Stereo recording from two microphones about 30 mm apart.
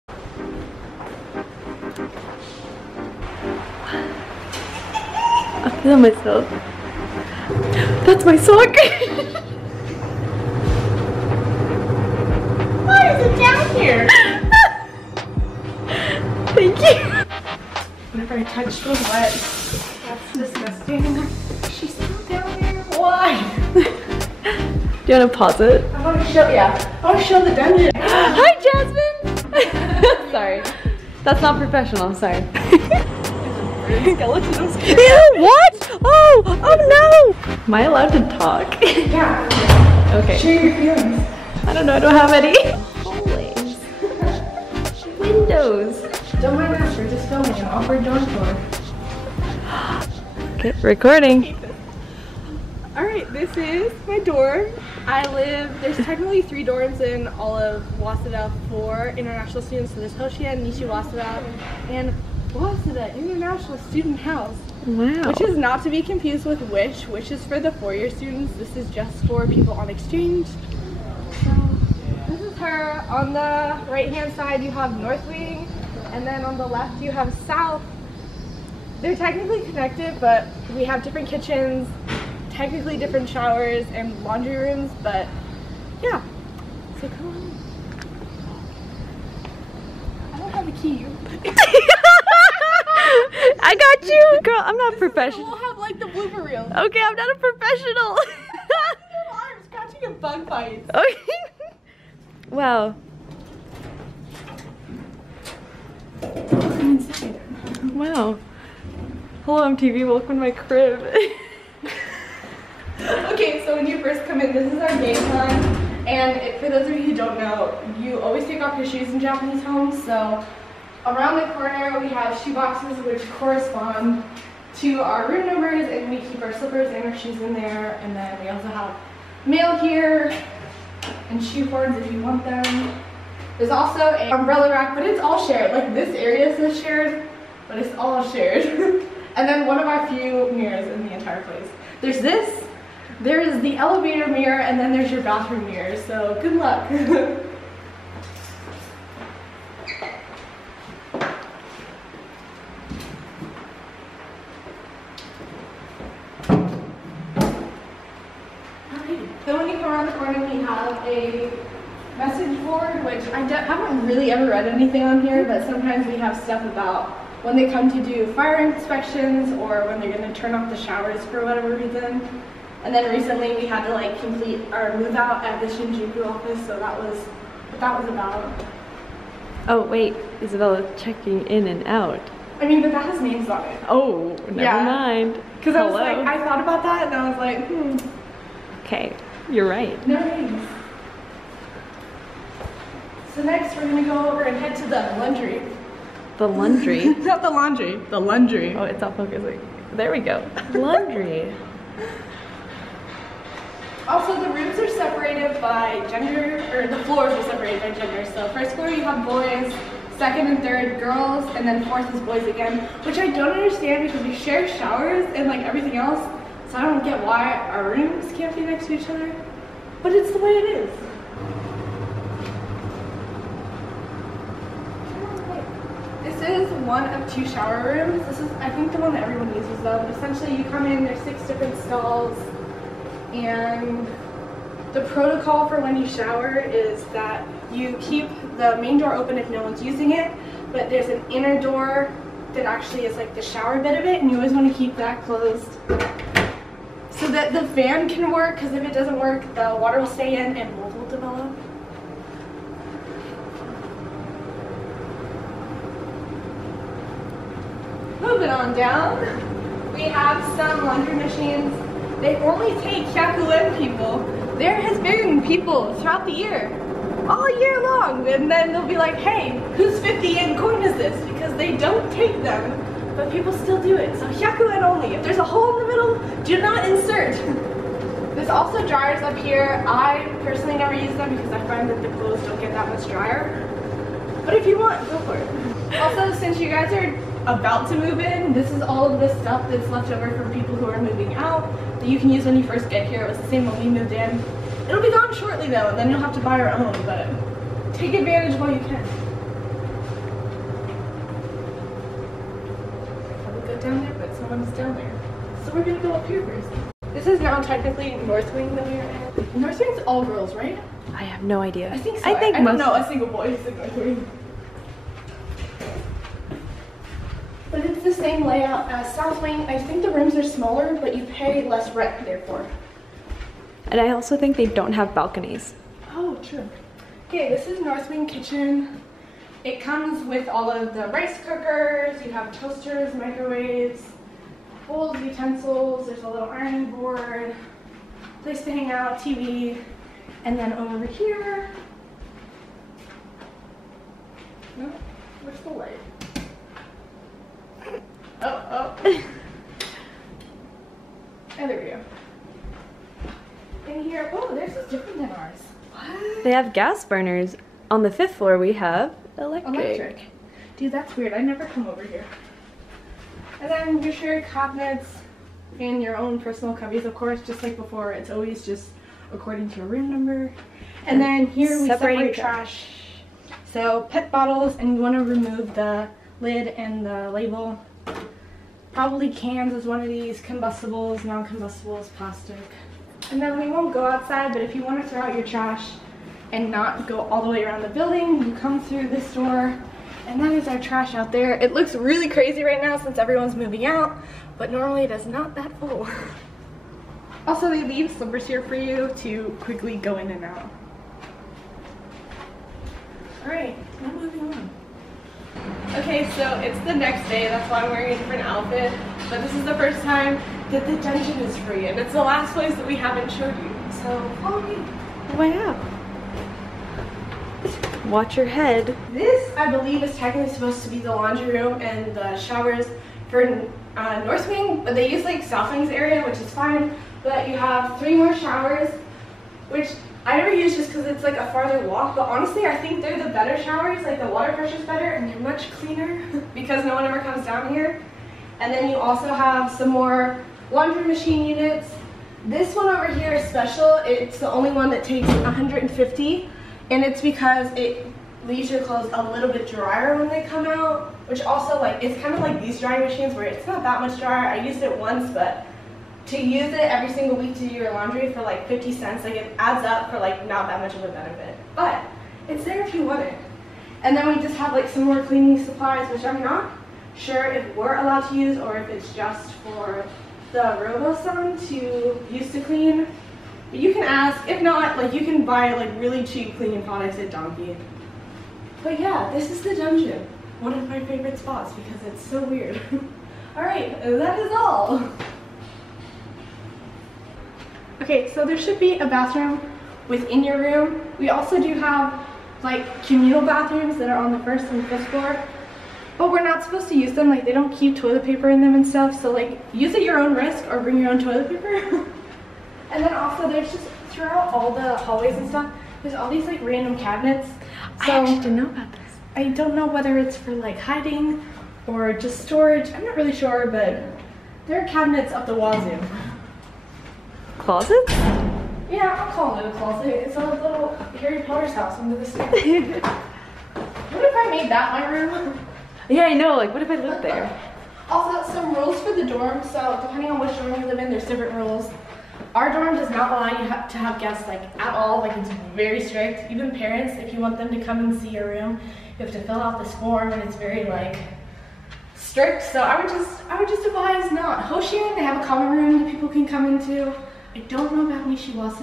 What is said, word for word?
I feel myself. That's my sock. Why is it down here? Thank you. Whenever I touch it was wet. That's disgusting. She's still down there. Why? Do you want to pause it? I want to show, yeah. I want to show the dungeon. Hi, Jasmine. Sorry. That's not professional. I'm sorry. Skeleton. Ew, what? Oh, oh no! Am I allowed to talk? Yeah. Okay. Share your feelings. I don't know. I don't have any. Hallways. Windows. Don't mind us. We're just filming an awkward dorm tour. Okay, recording. Alright, this is my dorm. I live, there's technically three dorms in all of Waseda for international students. So there's Hoshian, Nishi Waseda, and Waseda International Student House. Wow. Which is not to be confused with Wish. Wish is for the four-year students. This is just for people on exchange. So this is her. On the right-hand side, you have North Wing, and then on the left, you have South. They're technically connected, but we have different kitchens, technically different showers and laundry rooms, but yeah. So come on. I don't have a key. I got you! Girl, I'm not professional. We'll have like the blooper reel. Okay, I'm not a professional. I'm scratching a bug bite. Okay. Wow. Inside. Wow. Hello M T V, welcome to my crib. Okay, so when you first come in, this is our game plan. And it, for those of you who don't know, you always take off your shoes in Japanese homes. So around the corner, we have shoe boxes which correspond to our room numbers, and we keep our slippers and our shoes in there. And then we also have mail here and shoe boards if you want them. There's also an umbrella rack, but it's all shared. Like this area is shared, but it's all shared. And then one of our few mirrors in the entire place. There's this, there's the elevator mirror, and then there's your bathroom mirror. So good luck. Then when you come around the corner, we have a message board, which I haven't really ever read anything on here, but sometimes we have stuff about when they come to do fire inspections or when they're going to turn off the showers for whatever reason. And then recently we had to like complete our move out at the Shinjuku office, so that was what that was about. Oh wait, Isabella checking in and out. I mean, but that has names on it. Oh, never yeah. mind. Because I was like, I thought about that and I was like, hmm. Okay, you're right. No names. So next we're gonna go over and head to the laundry. The laundry? Not the laundry, the laundry. Oh, it's not focusing. There we go. Laundry. Also, the rooms are separated by gender, or the floors are separated by gender. So first floor you have boys, second and third girls, and then fourth is boys again, which I don't understand because we share showers and like everything else. So I don't get why our rooms can't be next to each other, but it's the way it is. This is one of two shower rooms. This is, I think, the one that everyone uses though. But essentially you come in, there's six different stalls, and the protocol for when you shower is that you keep the main door open if no one's using it, but there's an inner door that actually is like the shower bit of it, and you always want to keep that closed so that the fan can work, because if it doesn't work, the water will stay in and mold will develop. Moving on down, we have some laundry machines. They only take Hyaku-en people. There has been people throughout the year, all year long, and then they'll be like, hey, whose fifty yen coin is this? Because they don't take them, but people still do it. So Hyaku-en only. If there's a hole in the middle, do not insert. There's also dryers up here. I personally never use them because I find that the clothes don't get that much drier. But if you want, go for it. Also, since you guys are about to move in, this is all of the stuff that's left over from people who are moving out that you can use when you first get here. It was the same when we moved in. It'll be gone shortly though, and then you'll have to buy your own, but take advantage while you can. I would go down there, but someone's down there. So we're gonna go up here first. This is now technically North Wing that we are in. North Wing's all girls, right? I have no idea. I think so. I think I, I don't know a single boy who's in North Wing. But it's the same layout as South Wing. I think the rooms are smaller, but you pay less rent therefore. And I also think they don't have balconies. Oh, true. Okay, this is North Wing kitchen. It comes with all of the rice cookers. You have toasters, microwaves, bowls, utensils. There's a little ironing board, place to hang out, T V. And then over here, no, where's the light? Oh, oh. And there we go. In here, oh, theirs is different than ours. What? They have gas burners. On the fifth floor, we have electric. Electric. Dude, that's weird. I never come over here. And then your shared cabinets and your own personal cubbies, of course, just like before. It's always just according to your room number. And then here we separate trash. So pet bottles, and you want to remove the lid and the label. Probably cans is one of these, combustibles, non-combustibles, plastic. And then we won't go outside, but if you want to throw out your trash and not go all the way around the building, you come through this door, and that is our trash out there. It looks really crazy right now since everyone's moving out, but normally it is not that full. Also, they leave slippers here for you to quickly go in and out. Alright, now moving on. Okay, so it's the next day, that's why I'm wearing a different outfit, but this is the first time that the dungeon is free, and it's the last place that we haven't showed you, so follow me. Wow. Watch your head. This, I believe, is technically supposed to be the laundry room and the showers for uh, North Wing, but they use like South Wing's area, which is fine, but you have three more showers, which I never use just because it's like a farther walk, but honestly I think they're the better showers, like the water pressure's better and they're much cleaner because no one ever comes down here. And then you also have some more laundry machine units. This one over here is special. It's the only one that takes one hundred fifty, and it's because it leaves your clothes a little bit drier when they come out, which also like it's kind of like these drying machines where it's not that much drier. I used it once, but to use it every single week to do your laundry for like fifty cents, like it adds up for like not that much of a benefit. But it's there if you want it. And then we just have like some more cleaning supplies, which I'm not sure if we're allowed to use or if it's just for the Robosun to use to clean. But you can ask. If not, like you can buy like really cheap cleaning products at Donkey. But yeah, this is the dungeon. One of my favorite spots because it's so weird. Alright, that is all. Okay, so there should be a bathroom within your room. We also do have like communal bathrooms that are on the first and fifth floor, but we're not supposed to use them. Like they don't keep toilet paper in them and stuff, so like use at your own risk or bring your own toilet paper. And then also there's just throughout all the hallways and stuff, there's all these like random cabinets. So I actually didn't know about this. I don't know whether it's for like hiding or just storage. I'm not really sure, but there are cabinets up the wazoo. Closets? Yeah, I'll call it a closet. It's a little Harry Potter's house under the stairs. What if I made that my room? Yeah, I know. Like, what if I lived there? Also, some rules for the dorm. So, depending on which dorm you live in, there's different rules. Our dorm does not allow you to have guests, like, at all. Like, it's very strict. Even parents, if you want them to come and see your room, you have to fill out this form, and it's very, like, strict. So, I would just, I would just advise not. Hoshin, they have a common room that people can come into. I don't know about Nishiwasa.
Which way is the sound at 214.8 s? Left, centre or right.
Centre.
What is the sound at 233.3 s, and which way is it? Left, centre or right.
Speech, centre.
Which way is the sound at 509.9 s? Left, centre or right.
Left.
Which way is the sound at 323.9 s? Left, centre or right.
Centre.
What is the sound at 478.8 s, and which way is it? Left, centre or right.
A woman's voice, centre.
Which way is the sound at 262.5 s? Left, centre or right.
Centre.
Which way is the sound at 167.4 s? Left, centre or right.
Centre.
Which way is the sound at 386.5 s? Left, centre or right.
Left.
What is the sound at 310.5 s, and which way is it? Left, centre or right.
A woman's voice, centre.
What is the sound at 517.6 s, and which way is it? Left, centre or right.
A woman's voice, centre.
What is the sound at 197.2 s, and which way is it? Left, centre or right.
A man's voice, left.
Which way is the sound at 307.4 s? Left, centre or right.
Centre.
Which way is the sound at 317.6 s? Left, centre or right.
Centre.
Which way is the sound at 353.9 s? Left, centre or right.
Centre.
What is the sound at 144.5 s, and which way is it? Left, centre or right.
A woman's voice, centre.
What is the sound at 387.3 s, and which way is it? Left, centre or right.
A woman's voice, left.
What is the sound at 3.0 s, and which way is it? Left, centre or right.
Music, centre.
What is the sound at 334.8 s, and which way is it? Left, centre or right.
A woman's voice, centre.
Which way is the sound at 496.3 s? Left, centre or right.
Right.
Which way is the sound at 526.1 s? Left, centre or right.
Centre.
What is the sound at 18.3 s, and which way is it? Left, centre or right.
Speech, centre.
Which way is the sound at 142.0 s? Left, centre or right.
Left.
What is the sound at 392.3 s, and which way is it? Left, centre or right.
A woman's voice, centre.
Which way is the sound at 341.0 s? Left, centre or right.
Left.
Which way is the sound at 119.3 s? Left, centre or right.
Centre.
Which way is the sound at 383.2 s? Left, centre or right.
Right.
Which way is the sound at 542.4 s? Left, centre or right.
Centre.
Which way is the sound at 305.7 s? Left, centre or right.
Centre.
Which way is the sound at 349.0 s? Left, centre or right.
Left.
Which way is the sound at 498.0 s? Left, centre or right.
Right.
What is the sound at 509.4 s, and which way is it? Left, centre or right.
A woman's voice, left.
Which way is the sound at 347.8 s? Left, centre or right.
Centre.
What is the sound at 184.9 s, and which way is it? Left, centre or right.
A woman's voice, centre.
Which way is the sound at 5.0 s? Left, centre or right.
Centre.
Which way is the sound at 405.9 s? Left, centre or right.
Centre.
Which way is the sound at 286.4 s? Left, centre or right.
Centre.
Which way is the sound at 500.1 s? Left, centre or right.
Centre.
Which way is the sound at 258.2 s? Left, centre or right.
Centre.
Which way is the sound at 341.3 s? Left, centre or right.
Centre.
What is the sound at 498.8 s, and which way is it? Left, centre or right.
A woman's voice, right.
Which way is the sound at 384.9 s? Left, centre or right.
Centre.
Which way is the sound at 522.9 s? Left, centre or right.
Centre.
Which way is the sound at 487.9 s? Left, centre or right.
Right.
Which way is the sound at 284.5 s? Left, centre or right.
Centre.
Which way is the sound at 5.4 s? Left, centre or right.
Centre.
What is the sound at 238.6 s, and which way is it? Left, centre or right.
A woman's voice, centre.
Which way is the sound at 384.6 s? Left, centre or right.
Centre.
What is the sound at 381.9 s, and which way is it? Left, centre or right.
Speech, centre.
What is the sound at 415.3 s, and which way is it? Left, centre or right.
A woman's voice, centre.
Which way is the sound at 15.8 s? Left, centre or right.
Centre.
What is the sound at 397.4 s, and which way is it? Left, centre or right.
A woman's voice, left.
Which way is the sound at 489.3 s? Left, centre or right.
Centre.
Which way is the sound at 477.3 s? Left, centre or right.
Centre.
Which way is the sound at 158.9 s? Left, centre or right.
Centre.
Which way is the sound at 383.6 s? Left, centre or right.
Centre.